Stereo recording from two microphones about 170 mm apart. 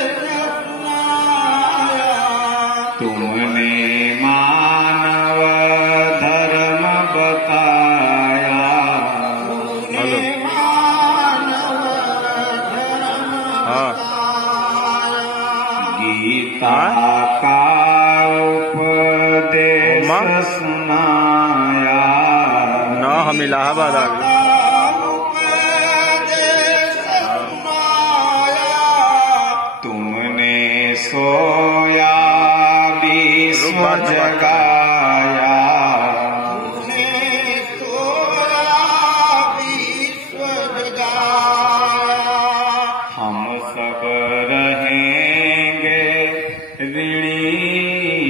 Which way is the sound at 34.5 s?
60° right (ahead or behind).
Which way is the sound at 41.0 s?
60° right (ahead or behind).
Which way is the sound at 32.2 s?
60° right (ahead or behind).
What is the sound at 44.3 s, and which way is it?
Mantra, 50° right (ahead or behind).